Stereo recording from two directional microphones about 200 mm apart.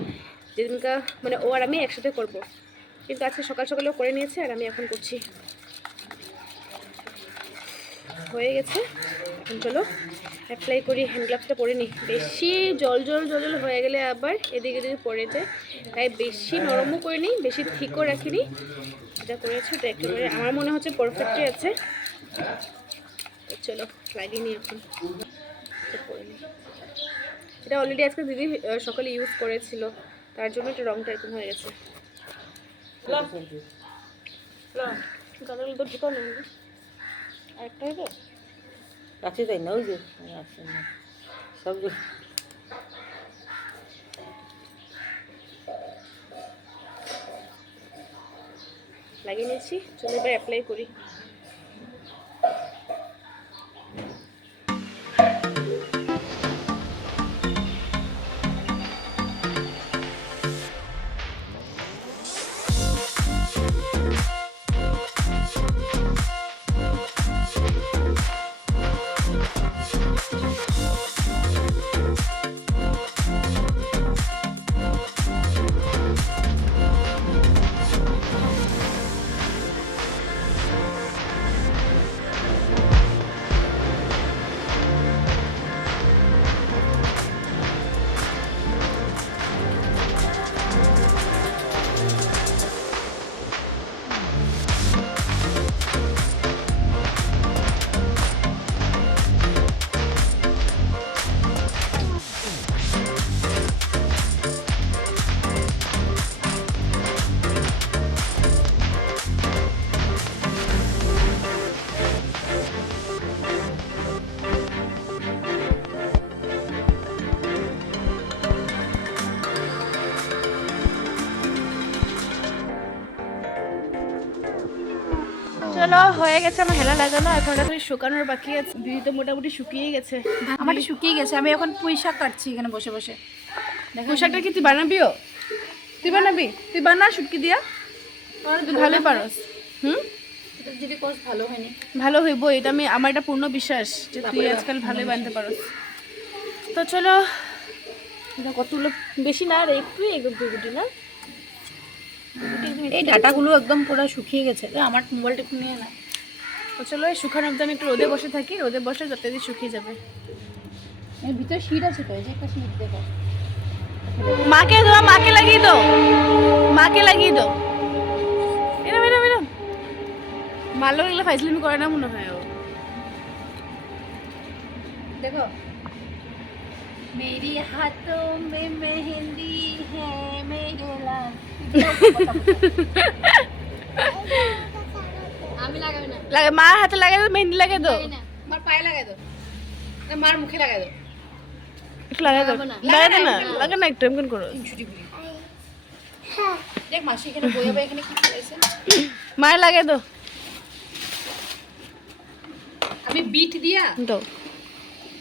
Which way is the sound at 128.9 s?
40° left (ahead or behind).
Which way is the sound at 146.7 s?
Centre (ahead or behind).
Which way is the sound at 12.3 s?
Centre (ahead or behind).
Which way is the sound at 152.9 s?
30° right (ahead or behind).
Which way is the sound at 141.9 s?
5° left (ahead or behind).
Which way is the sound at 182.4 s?
5° right (ahead or behind).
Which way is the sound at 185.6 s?
Centre (ahead or behind).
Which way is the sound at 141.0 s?
45° right (ahead or behind).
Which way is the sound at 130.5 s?
5° right (ahead or behind).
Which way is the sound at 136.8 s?
Centre (ahead or behind).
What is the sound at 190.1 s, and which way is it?
A woman's voice, 45° right (ahead or behind).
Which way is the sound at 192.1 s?
5° right (ahead or behind).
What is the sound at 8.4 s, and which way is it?
Speech, centre (ahead or behind).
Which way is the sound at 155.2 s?
55° right (ahead or behind).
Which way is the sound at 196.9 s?
35° right (ahead or behind).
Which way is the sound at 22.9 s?
10° left (ahead or behind).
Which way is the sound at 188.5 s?
45° right (ahead or behind).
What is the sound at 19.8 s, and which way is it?
Speech, centre (ahead or behind).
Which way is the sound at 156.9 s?
5° left (ahead or behind).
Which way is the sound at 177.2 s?
65° right (ahead or behind).